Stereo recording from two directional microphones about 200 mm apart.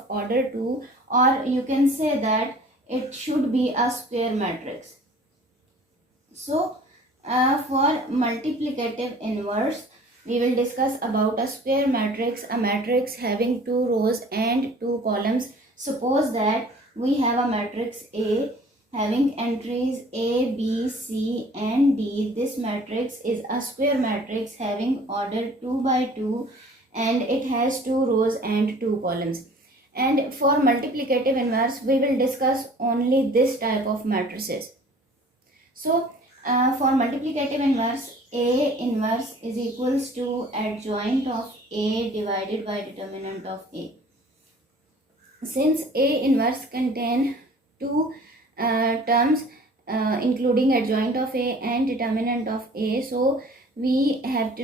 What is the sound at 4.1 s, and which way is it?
A woman's voice, 35° right (ahead or behind).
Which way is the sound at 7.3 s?
35° right (ahead or behind).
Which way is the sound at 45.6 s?
50° right (ahead or behind).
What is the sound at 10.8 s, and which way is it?
A woman's voice, 45° right (ahead or behind).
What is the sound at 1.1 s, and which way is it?
A woman's voice, 40° right (ahead or behind).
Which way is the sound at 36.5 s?
35° right (ahead or behind).